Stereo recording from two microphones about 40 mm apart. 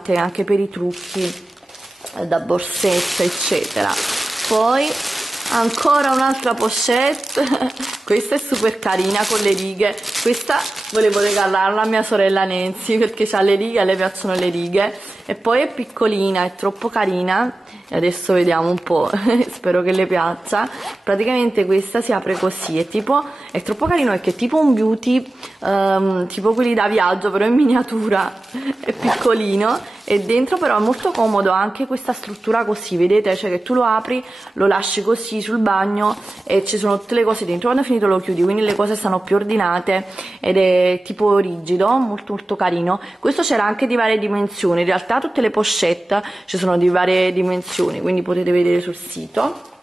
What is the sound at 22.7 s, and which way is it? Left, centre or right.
A woman's voice, centre.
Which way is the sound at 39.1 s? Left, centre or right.
Centre.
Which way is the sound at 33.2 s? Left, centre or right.
Centre.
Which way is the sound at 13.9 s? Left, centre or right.
Centre.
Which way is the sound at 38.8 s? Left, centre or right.
Right.